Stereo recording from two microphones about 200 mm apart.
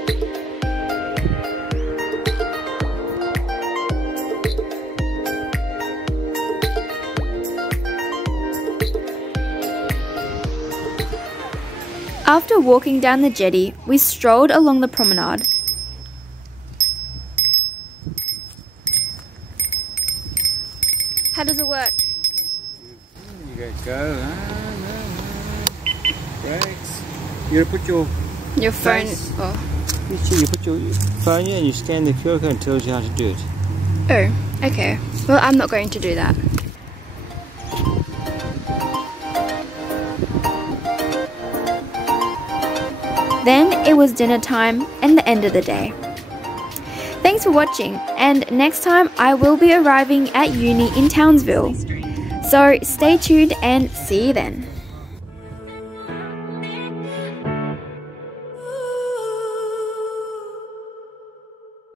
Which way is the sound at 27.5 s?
10° right (ahead or behind).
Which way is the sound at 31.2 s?
25° right (ahead or behind).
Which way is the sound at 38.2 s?
Centre (ahead or behind).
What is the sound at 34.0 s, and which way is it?
Speech, 5° right (ahead or behind).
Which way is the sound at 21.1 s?
5° right (ahead or behind).